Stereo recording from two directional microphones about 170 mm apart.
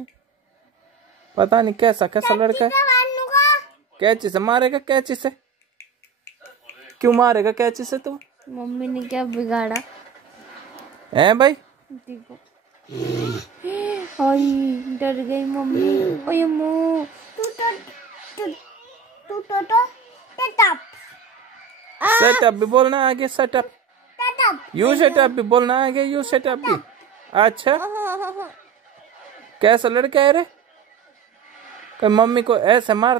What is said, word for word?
पता नहीं कैसा कैसा लड़का है। कैंची से मारेगा? कैंची से क्यों मारेगा? कैंची से तू? मम्मी ने क्या बिगाड़ा है भाई? देखो डर गई मम्मी। ओए मुँह तू तो तू तो तो सेटअप सेटअप भी बोलना आगे। सेटअप यू सेटअप भी बोलना आगे। यू सेटअप भी। अच्छा कैसा लड़का है रे? मम्मी को ऐसे मार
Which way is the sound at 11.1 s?
25° right (ahead or behind).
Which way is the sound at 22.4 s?
30° right (ahead or behind).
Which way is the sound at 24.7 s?
30° right (ahead or behind).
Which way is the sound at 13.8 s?
10° right (ahead or behind).